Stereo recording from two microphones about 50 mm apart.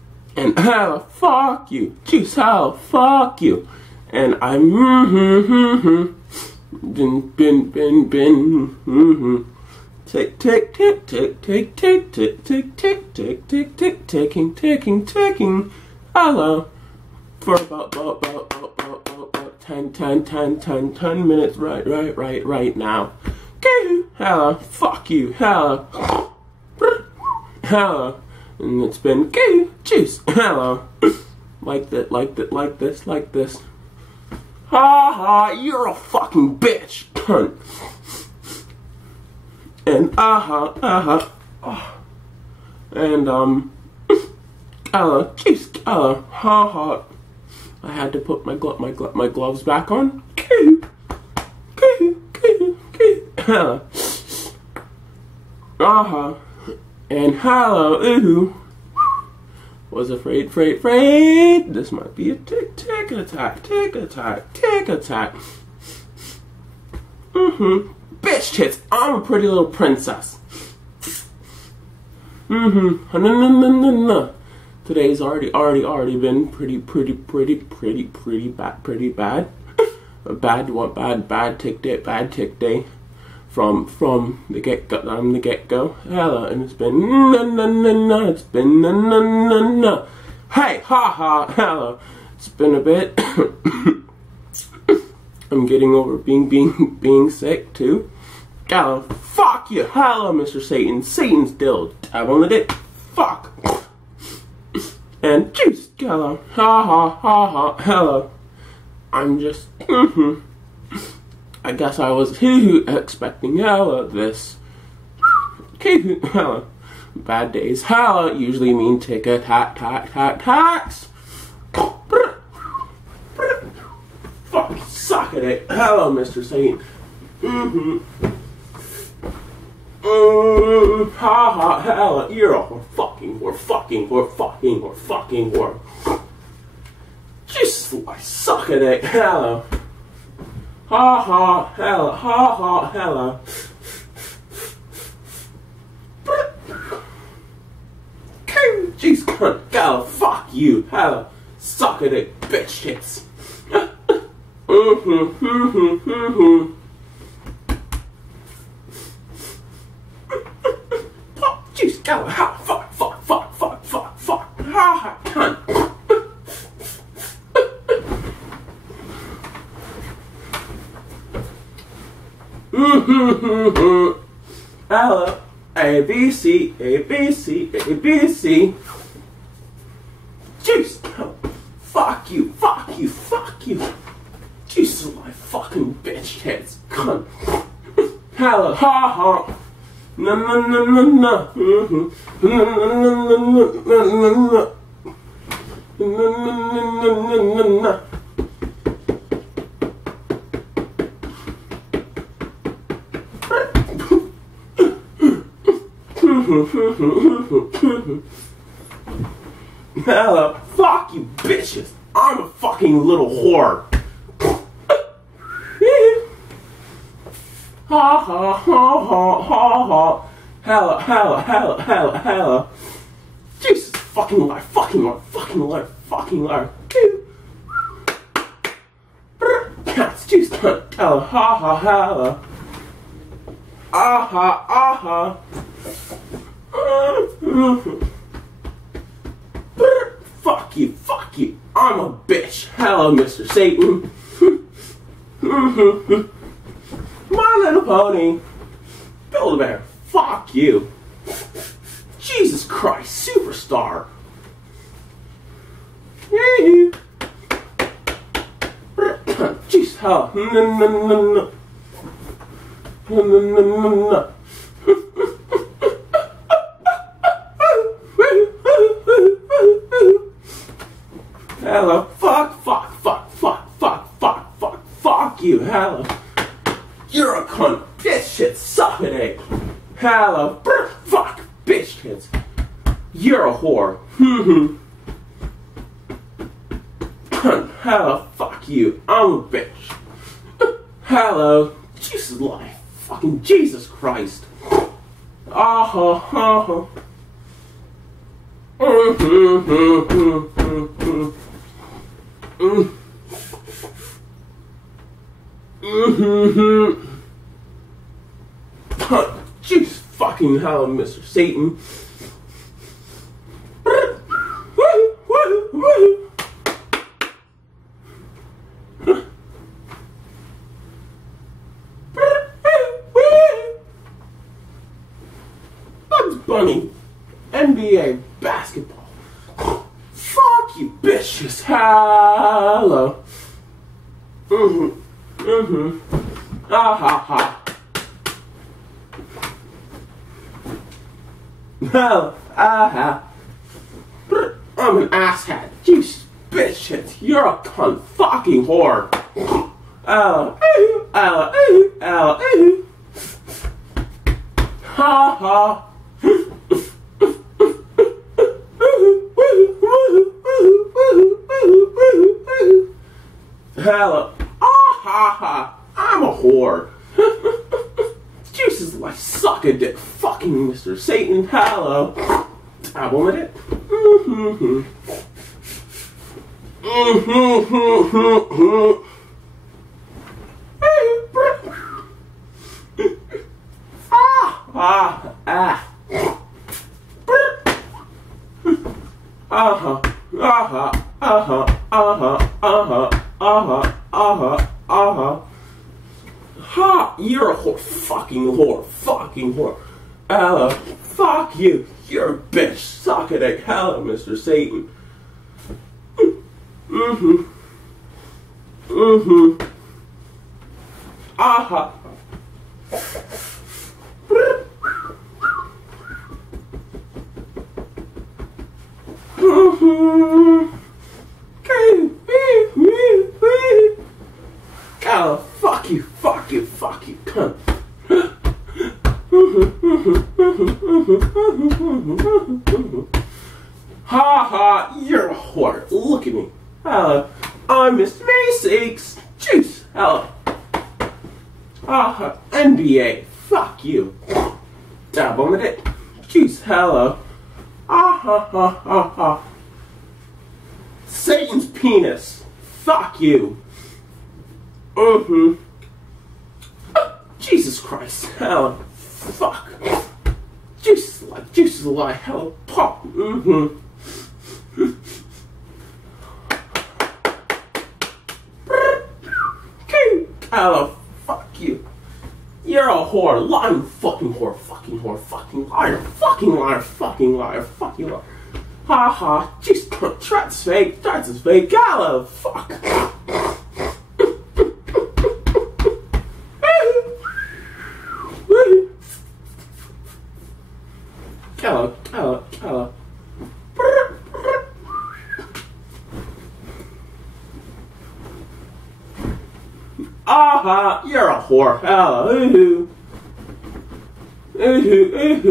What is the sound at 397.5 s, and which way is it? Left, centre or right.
Speech, left.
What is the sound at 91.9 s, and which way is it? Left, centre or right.
Speech, centre.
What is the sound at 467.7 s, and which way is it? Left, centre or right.
Cat, centre.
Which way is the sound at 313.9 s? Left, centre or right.
Centre.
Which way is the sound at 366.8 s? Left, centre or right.
Centre.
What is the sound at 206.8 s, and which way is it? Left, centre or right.
Speech, centre.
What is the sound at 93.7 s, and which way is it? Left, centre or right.
Speech, left.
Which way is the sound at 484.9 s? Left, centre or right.
Centre.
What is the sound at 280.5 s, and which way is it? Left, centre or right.
Dog, centre.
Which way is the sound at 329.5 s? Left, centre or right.
Centre.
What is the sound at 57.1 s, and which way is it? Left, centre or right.
Speech, centre.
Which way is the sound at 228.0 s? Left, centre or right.
Centre.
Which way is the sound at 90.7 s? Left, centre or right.
Left.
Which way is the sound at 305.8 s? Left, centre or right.
Left.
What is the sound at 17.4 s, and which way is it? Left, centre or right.
Speech, centre.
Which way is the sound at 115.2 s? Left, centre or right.
Centre.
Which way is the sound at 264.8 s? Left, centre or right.
Centre.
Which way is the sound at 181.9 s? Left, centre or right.
Centre.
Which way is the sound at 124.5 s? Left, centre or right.
Centre.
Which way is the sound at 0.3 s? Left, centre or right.
Centre.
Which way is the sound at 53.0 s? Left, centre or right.
Centre.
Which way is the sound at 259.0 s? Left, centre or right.
Centre.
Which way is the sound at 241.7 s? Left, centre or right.
Centre.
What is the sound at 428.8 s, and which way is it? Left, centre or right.
Gasp, centre.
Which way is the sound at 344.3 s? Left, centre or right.
Left.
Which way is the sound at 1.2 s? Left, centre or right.
Centre.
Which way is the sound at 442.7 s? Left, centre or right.
Centre.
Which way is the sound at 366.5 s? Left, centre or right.
Centre.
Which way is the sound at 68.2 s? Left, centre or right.
Centre.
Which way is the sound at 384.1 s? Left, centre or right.
Centre.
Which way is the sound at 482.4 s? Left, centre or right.
Left.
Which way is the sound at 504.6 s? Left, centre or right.
Centre.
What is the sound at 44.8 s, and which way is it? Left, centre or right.
Speech, centre.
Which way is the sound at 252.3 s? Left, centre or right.
Centre.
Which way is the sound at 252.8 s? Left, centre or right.
Centre.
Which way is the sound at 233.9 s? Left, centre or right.
Centre.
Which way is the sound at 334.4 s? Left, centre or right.
Centre.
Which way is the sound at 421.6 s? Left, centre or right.
Centre.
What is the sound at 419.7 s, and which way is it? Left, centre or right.
Humming, centre.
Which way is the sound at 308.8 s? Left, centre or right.
Left.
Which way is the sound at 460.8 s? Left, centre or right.
Centre.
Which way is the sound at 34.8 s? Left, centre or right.
Centre.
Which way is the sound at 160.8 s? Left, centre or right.
Centre.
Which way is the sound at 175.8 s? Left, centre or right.
Centre.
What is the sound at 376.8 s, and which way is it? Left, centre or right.
A man's voice, centre.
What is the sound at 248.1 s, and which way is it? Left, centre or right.
Speech, centre.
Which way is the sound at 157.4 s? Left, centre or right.
Centre.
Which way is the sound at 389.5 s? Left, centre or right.
Centre.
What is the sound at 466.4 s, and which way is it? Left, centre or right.
Clapping, centre.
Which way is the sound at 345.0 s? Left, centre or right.
Centre.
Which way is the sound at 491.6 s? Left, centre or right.
Centre.